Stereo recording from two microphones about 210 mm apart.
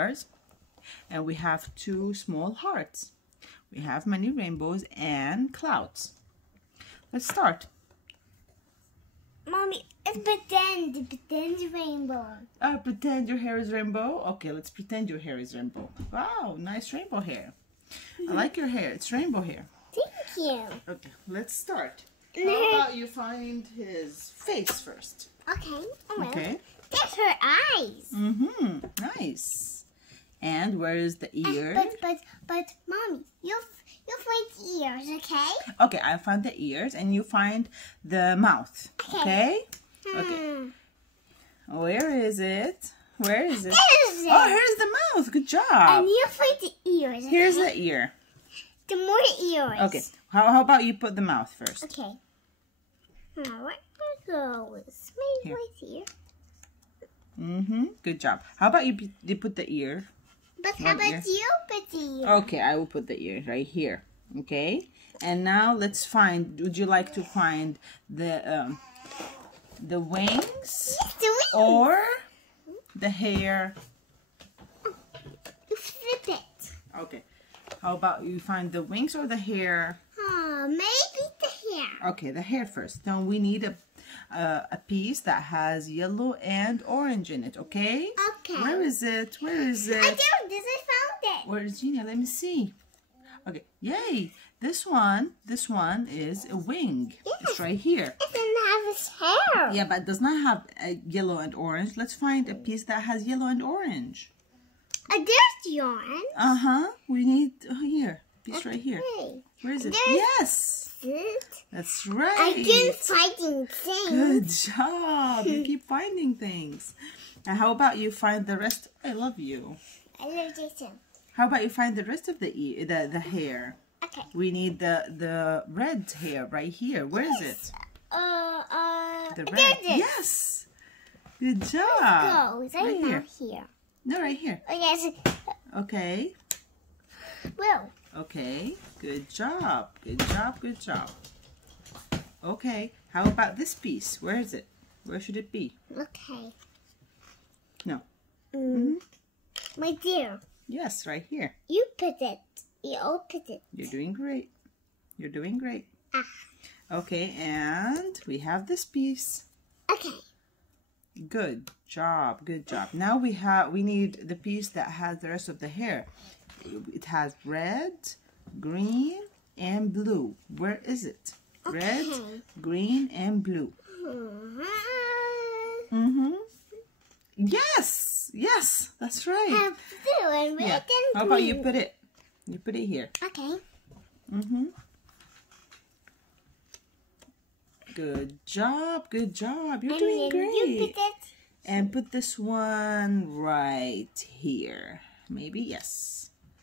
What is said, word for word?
and we have two small hearts. We have many rainbows and clouds. Let's start. Mommy, it's pretend, pretend rainbow. Uh, pretend your hair is rainbow? Okay, let's pretend your hair is rainbow. Wow, nice rainbow hair. I like your hair. It's rainbow hair. Thank you. Okay, let's start. How about you find his face first? Okay, I will. Okay. There's her eyes. Mm-hmm, nice. And where is the ear? Uh, but, but, but, Mommy, you you find ears, okay? Okay, I'll find the ears, and you find the mouth, okay? Okay. Hmm. Okay. Where is it? Where is it? There's it. Oh, here's the mouth. Good job. And you find the ears, okay? Here's the ear. The more ears. Okay. How, how about you put the mouth first? Okay. Now, where goes? Maybe right here. Mm-hmm. Good job. How about you, you put the ear? But how about ear? you put the ear? Okay, I will put the ear right here. Okay. And now let's find. Would you like to find the um, the wings, yes, the wings, or the hair? You flip it. Okay. How about you find the wings or the hair? Oh, maybe the hair. Okay, the hair first. Now we need a uh, a piece that has yellow and orange in it. Okay. Okay. Where is it? Where is it? I don't. This I found it. Where is Gina? Let me see. Okay. Yay! This one. This one is a wing. Yes. It's right here. It doesn't have his hair. Yeah, but it does not have a yellow and orange. Let's find a piece that has yellow and orange. Uh, there's the orange. Uh huh. We need oh, here. Piece okay. right here. Where is it? There's yes. It. That's right. I keep finding things. Good job. You keep finding things. And how about you find the rest? I love you. I love you too. How about you find the rest of the e the the hair? Okay. We need the the red hair right here. Where yes. is it? Uh uh. The red. There it is. Yes. Good job. Where it goes? Right not here. No, right here. Oh yes. Okay. Well. Okay. Good job. Good job. Good job. Okay. How about this piece? Where is it? Where should it be? Okay. No. Mm. Mm-hmm. My dear. Yes, right here. You put it. You open it. You're doing great. You're doing great. Ah. Okay, and we have this piece. Okay. Good job. Good job. Now we have we need the piece that has the rest of the hair. It has red, green, and blue. Where is it? Okay. Red, green, and blue. Mm-hmm. Yes. Yes, that's right. Have blue and red yeah. and blue. How about you put it? You put it here. Okay. Mm-hmm. Good job. Good job. You're and doing great. You put it. And put this one right here. Maybe, yes.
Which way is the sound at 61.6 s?
55° left (ahead or behind).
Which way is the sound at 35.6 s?
60° left (ahead or behind).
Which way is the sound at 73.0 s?
60° left (ahead or behind).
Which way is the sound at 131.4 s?
60° left (ahead or behind).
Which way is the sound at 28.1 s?
60° left (ahead or behind).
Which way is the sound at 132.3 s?
40° left (ahead or behind).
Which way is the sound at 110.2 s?
60° left (ahead or behind).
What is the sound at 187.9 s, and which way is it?
Speech, 60° left (ahead or behind).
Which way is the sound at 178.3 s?
60° left (ahead or behind).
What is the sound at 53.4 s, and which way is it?
A child's voice, 30° left (ahead or behind).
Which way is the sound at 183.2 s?
45° left (ahead or behind).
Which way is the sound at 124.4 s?
60° left (ahead or behind).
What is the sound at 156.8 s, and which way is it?
Speech, 55° left (ahead or behind).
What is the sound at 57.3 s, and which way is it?
Speech, 55° left (ahead or behind).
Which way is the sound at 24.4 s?
60° left (ahead or behind).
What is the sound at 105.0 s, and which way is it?
A child's voice, 40° left (ahead or behind).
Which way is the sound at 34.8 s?
45° left (ahead or behind).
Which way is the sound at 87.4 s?
60° left (ahead or behind).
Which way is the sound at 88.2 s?
45° left (ahead or behind).